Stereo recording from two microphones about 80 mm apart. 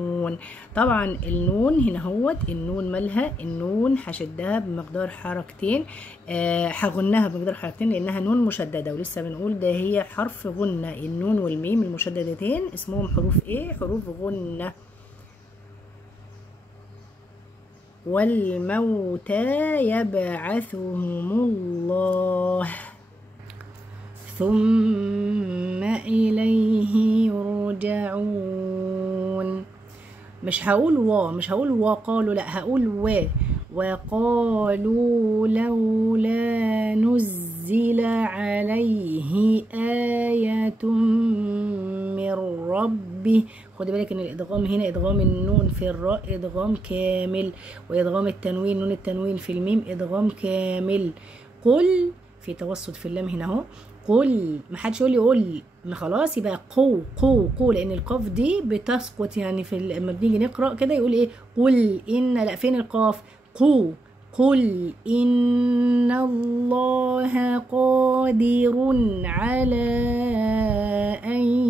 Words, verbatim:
نون. طبعا النون هنا هوت النون مالها النون هشدها بمقدار حركتين، آه هغنها بمقدار حركتين لانها نون مشدده، ولسه بنقول ده هي حرف غنه. النون والميم المشددتين اسمهم حروف ايه؟ حروف غنه. والموتى يبعثهم الله ثم إليه يرجعون. مش هقول وا، مش هقول وقالوا، لا هقول و. وقالوا لولا نزل عليه آية من ربه. خدي بالك ان الادغام هنا ادغام النون في الراء ادغام كامل، وادغام التنوين نون التنوين في الميم ادغام كامل. قل في توسط في اللام هنا اهو. قل، محدش يقول لي قل، خلاص يبقى قو قو قو، لان القاف دي بتسقط يعني في لما بنيجي نقرا كده يقول ايه؟ قل ان، لا فين القاف؟ قو. قل ان الله قادر على ان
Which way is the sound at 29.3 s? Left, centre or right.
Centre.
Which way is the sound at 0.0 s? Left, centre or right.
Centre.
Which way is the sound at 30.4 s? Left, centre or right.
Centre.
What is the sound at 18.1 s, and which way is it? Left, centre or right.
Speech, left.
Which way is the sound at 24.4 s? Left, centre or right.
Centre.